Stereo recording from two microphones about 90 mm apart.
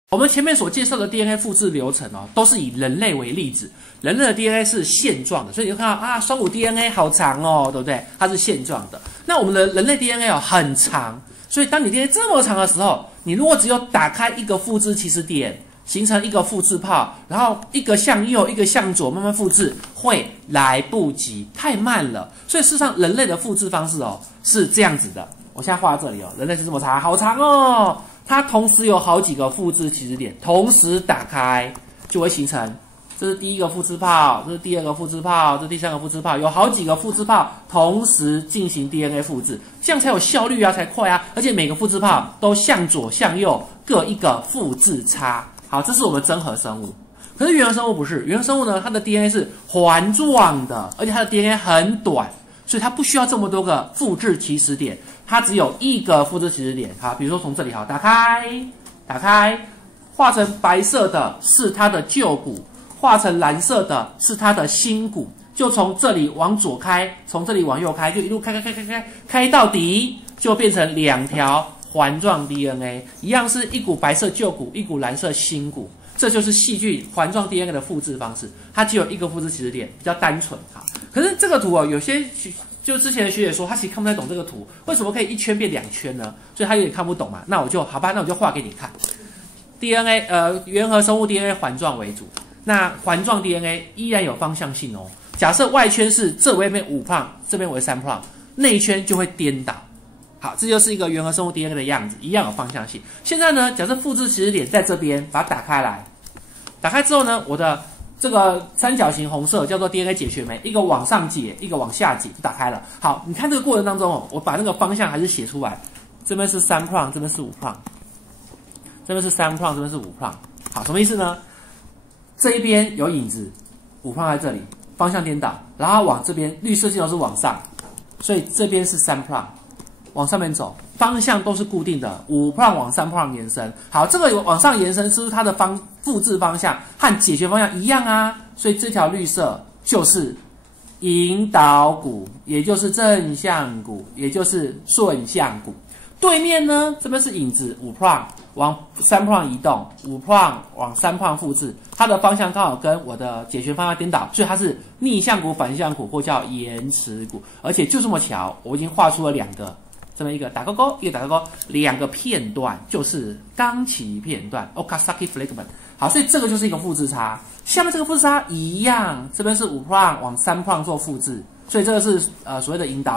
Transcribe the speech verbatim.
我们前面所介绍的 D N A 复制流程哦，都是以人类为例子，人类的 D N A 是线状的，所以你就看到啊，双股 D N A 好长哦，对不对？它是线状的。那我们的人类 D N A 哦很长，所以当你 D N A 这么长的时候，你如果只有打开一个复制起始点，形成一个复制泡，然后一个向右，一个向左，慢慢复制，会来不及，太慢了。所以事实上，人类的复制方式哦是这样子的。我现在画这里哦，人类是这么长，好长哦。它同时有好几个复制起始点，同时打开就会形成，这是第一个复制泡，这是第二个复制泡，这是第三个复制泡，有好几个复制泡同时进行 D N A 复制，这样才有效率啊，才快啊！而且每个复制泡都向左向右各一个复制差。好，这是我们真核生物。可是原核生物不是，原核生物呢，它的 D N A 是环状的，而且它的 D N A 很短，所以它不需要这么多个复制起始点。它只有一个复制起始点，好，比如说从这里好，打开，打开，画成白色的是它的旧骨，画成蓝色的是它的新骨，就从这里往左开，从这里往右开，就一路开开开开开开到底，就变成两条环状 D N A， 一样是一股白色旧骨，一股蓝色新骨，这就是细菌环状 D N A 的复制方式，它只有一个复制起始点，比较单纯哈。可是这个图哦，有些就之前的学姐说，他其实看不太懂这个图，为什么可以一圈变两圈呢？所以他有点看不懂嘛。那我就好吧，那我就画给你看。D N A 呃，原核生物 D N A 环状为主，那环状 D N A 依然有方向性哦。假设外圈是这边为五 prime， 这边为三 prime， 内圈就会颠倒。好，这就是一个原核生物 D N A 的样子，一样有方向性。现在呢，假设复制起始点在这边，把它打开来，打开之后呢，我的这个三角形红色叫做 D N A 解穴酶，一个往上解，一个往下解，就打开了。好，你看这个过程当中哦，我把那个方向还是写出来。这边是三 prime， 这边是五 prime， 这边是三 prime， 这边是五 prime。好，什么意思呢？这一边有影子，五 prime 在这里，方向颠倒，然后往这边绿色线都是往上，所以这边是三 prime， 往上面走，方向都是固定的，五 prime 往三 prime 延伸。好，这个往上延伸是不是它的方复制方向和解穴方向一样啊？所以这条绿色就是引导骨，也就是正向骨，也就是顺向骨。对面呢，这边是影子，五 prime 往三 prime 移动，五 prime 往三 prime 复制，它的方向刚好跟我的解穴方向颠倒，所以它是逆向骨、反向骨，或叫延迟骨。而且就这么巧，我已经画出了两个。这么一个打勾勾，一个打勾勾，两个片段就是冈崎片段 Okazaki fragment。好，所以这个就是一个复制差。下面这个复制差一样，这边是五 prime 往三 prime 做复制，所以这个是呃所谓的引导。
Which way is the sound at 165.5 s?
25° left (ahead or behind).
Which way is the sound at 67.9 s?
25° left (ahead or behind).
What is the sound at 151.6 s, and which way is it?
A woman's voice, 20° left (ahead or behind).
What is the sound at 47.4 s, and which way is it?
Speech, 15° left (ahead or behind).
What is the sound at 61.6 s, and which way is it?
Speech, 15° left (ahead or behind).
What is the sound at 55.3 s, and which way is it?
Speech, 25° left (ahead or behind).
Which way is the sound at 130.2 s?
30° left (ahead or behind).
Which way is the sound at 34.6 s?
5° left (ahead or behind).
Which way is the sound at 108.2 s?
20° left (ahead or behind).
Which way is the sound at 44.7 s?
5° left (ahead or behind).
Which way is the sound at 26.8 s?
25° left (ahead or behind).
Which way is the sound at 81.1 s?
Centre (ahead or behind).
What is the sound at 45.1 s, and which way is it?
Speech, 20° left (ahead or behind).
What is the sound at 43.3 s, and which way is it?
Speech, 10° left (ahead or behind).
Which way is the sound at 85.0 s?
5° left (ahead or behind).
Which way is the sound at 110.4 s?
20° left (ahead or behind).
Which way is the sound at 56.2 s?
10° left (ahead or behind).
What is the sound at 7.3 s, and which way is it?
Speech, 15° left (ahead or behind).